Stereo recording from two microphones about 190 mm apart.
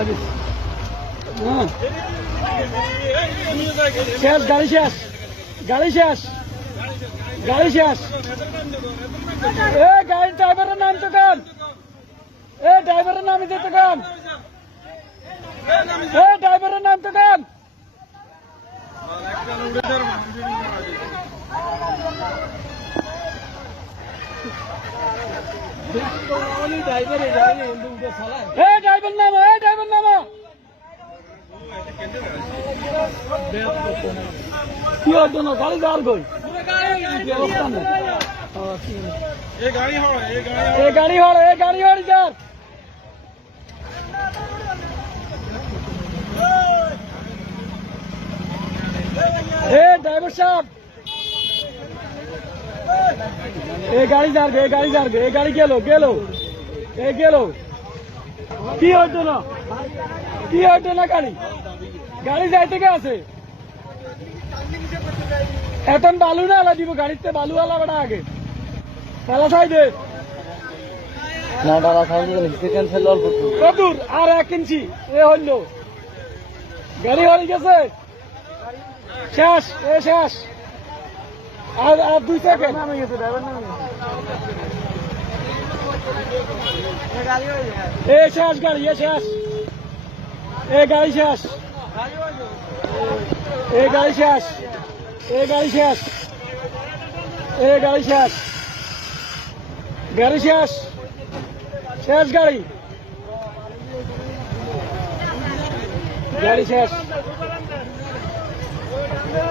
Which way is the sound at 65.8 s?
Centre (ahead or behind).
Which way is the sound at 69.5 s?
Centre (ahead or behind).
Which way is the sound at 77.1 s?
30° right (ahead or behind).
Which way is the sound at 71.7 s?
Centre (ahead or behind).